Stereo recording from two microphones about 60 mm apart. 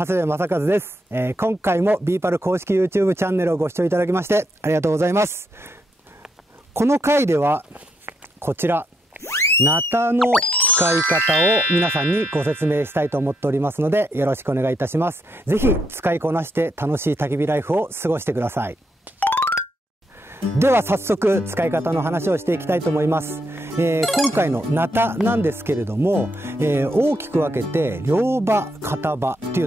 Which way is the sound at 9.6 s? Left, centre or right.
Right.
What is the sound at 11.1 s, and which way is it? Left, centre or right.
Speech, right.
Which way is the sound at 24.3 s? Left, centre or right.
Right.